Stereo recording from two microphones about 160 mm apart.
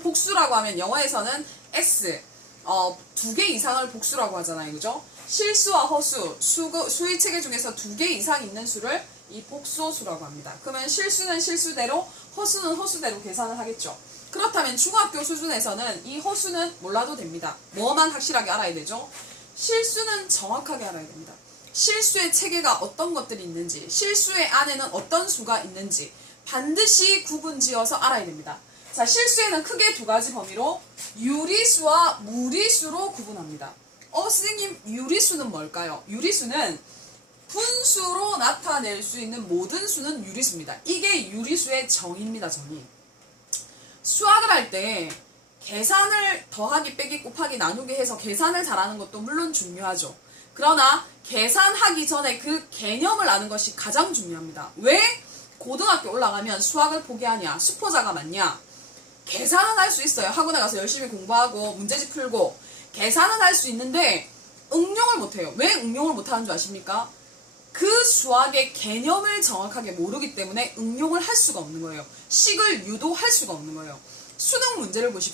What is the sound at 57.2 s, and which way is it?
Speech, 15° right (ahead or behind).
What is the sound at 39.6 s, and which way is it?
Speech, 20° right (ahead or behind).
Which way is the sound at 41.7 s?
15° right (ahead or behind).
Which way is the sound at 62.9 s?
15° right (ahead or behind).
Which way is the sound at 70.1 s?
15° right (ahead or behind).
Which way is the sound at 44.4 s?
15° right (ahead or behind).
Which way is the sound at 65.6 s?
15° right (ahead or behind).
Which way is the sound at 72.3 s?
15° right (ahead or behind).